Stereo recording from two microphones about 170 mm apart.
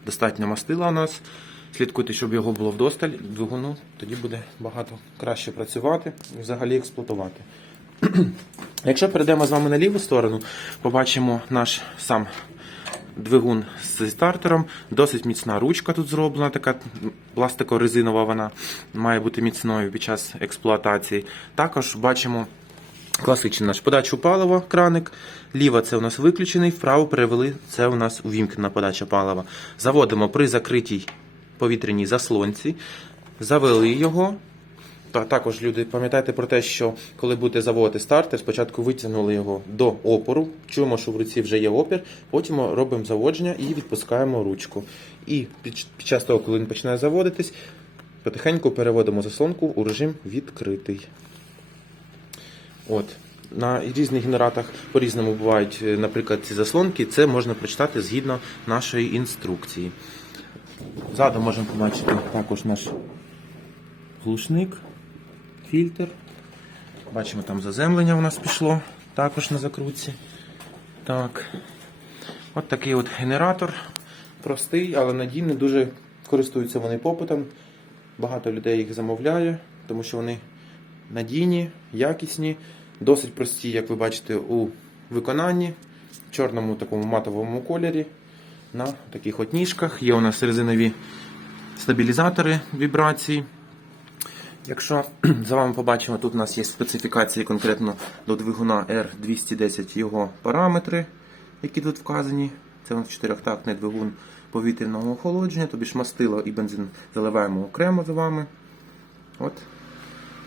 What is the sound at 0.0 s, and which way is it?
Speech, centre (ahead or behind).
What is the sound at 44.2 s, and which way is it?
Speech, centre (ahead or behind).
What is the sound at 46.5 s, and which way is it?
Speech, 10° left (ahead or behind).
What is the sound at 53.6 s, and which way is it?
Speech, 5° left (ahead or behind).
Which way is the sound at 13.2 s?
Centre (ahead or behind).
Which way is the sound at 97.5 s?
Centre (ahead or behind).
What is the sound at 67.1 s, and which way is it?
Speech, centre (ahead or behind).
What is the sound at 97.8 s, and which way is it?
Speech, 25° right (ahead or behind).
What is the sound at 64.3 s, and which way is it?
Speech, 45° left (ahead or behind).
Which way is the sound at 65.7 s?
35° left (ahead or behind).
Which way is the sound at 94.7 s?
15° left (ahead or behind).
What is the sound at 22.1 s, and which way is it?
Speech, 20° right (ahead or behind).